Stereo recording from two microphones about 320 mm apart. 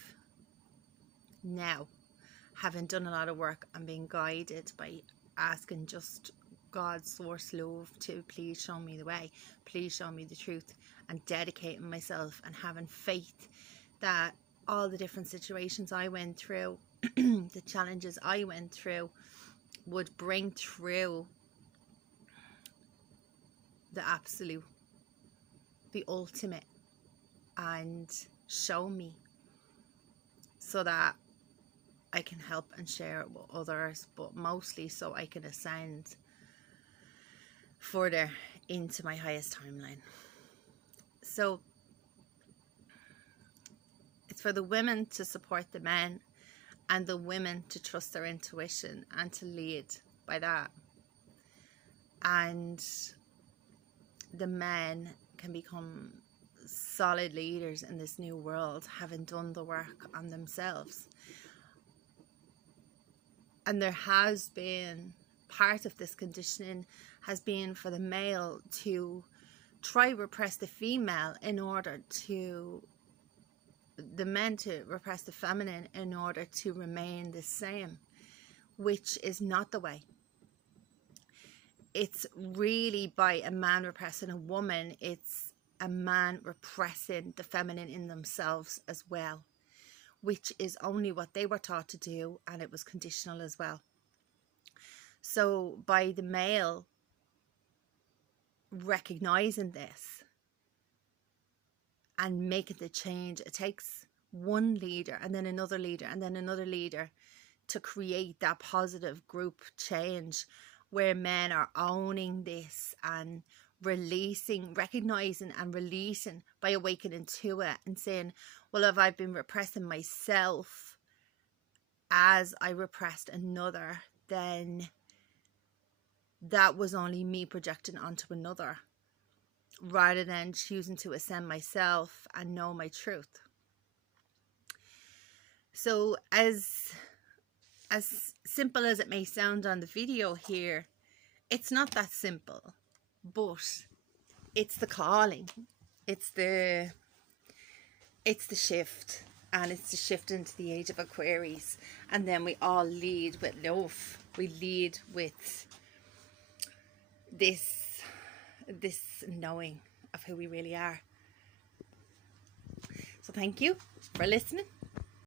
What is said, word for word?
Now, having done a lot of work and being guided by asking just God's source love to please show me the way, please show me the truth, and dedicating myself and having faith that all the different situations I went through, the challenges I went through, would bring through the absolute, the ultimate, and show me so that I can help and share it with others, but mostly so I can ascend further into my highest timeline. So it's for the women to support the men, and the women to trust their intuition and to lead by that. And the men can become solid leaders in this new world, having done the work on themselves. And there has been, part of this conditioning has been for the male to try repress the female in order to, the men to repress the feminine in order to remain the same, which is not the way. It's really by a man repressing a woman, it's a man repressing the feminine in themselves as well, which is only what they were taught to do, and it was conditional as well. So by the male recognizing this and making the change, it takes one leader and then another leader and then another leader to create that positive group change where men are owning this and releasing, recognizing and releasing by awakening to it and saying, well, if I've been repressing myself as I repressed another, then that was only me projecting onto another, rather than choosing to ascend myself and know my truth. So as as simple as it may sound on the video here, it's not that simple, but it's the calling, it's the it's the shift, and it's the shift into the age of Aquarius. And then we all lead with love, we lead with this this knowing of who we really are. So thank you for listening.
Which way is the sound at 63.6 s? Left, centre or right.
Left.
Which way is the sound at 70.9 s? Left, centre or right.
Left.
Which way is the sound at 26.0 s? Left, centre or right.
Left.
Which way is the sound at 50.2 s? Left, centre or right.
Left.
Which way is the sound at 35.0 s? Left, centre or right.
Left.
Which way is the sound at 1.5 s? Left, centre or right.
Left.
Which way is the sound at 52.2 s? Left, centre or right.
Left.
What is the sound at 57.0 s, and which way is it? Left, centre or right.
Speech, left.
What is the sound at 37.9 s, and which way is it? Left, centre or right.
Speech, left.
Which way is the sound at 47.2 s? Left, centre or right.
Left.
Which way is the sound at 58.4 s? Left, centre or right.
Left.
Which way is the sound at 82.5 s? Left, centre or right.
Left.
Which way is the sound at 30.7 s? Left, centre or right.
Left.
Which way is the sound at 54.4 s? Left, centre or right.
Left.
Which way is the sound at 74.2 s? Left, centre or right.
Left.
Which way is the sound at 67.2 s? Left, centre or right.
Left.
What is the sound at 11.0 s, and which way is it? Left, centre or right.
A woman's voice, left.